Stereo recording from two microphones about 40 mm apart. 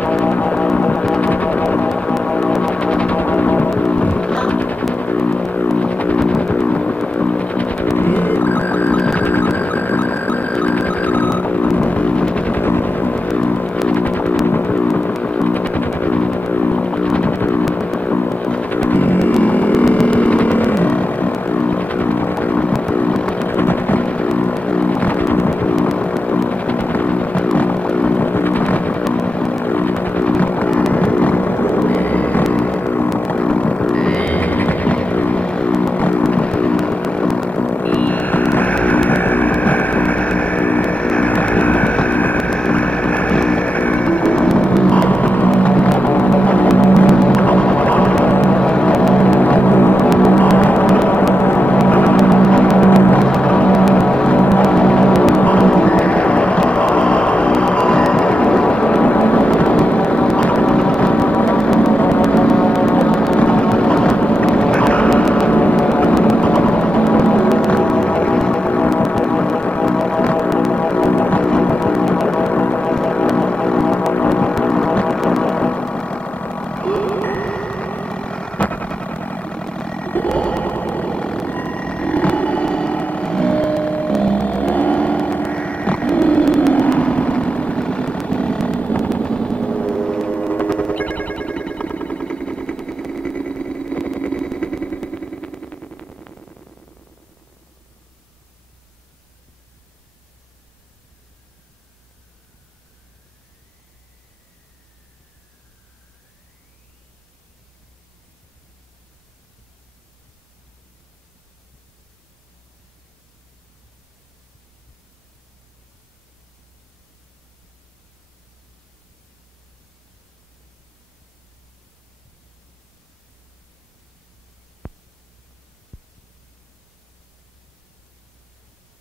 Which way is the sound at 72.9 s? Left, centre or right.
Centre.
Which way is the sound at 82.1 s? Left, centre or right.
Left.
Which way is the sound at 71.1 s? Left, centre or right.
Left.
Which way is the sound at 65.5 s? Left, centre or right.
Left.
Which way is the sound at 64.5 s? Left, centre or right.
Left.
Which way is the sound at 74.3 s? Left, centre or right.
Left.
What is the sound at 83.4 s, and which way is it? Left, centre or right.
Vehicle, left.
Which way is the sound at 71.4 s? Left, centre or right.
Left.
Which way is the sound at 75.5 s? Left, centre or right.
Left.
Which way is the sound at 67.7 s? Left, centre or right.
Left.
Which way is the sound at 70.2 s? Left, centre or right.
Left.